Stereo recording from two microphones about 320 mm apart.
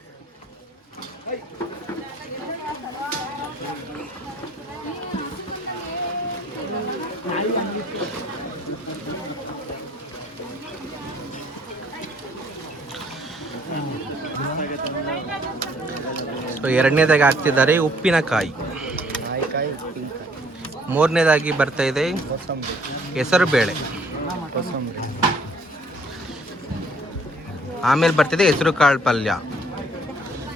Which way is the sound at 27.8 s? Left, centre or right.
Centre.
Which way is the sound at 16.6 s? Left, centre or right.
Centre.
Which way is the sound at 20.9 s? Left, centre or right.
Centre.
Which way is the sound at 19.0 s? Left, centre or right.
Right.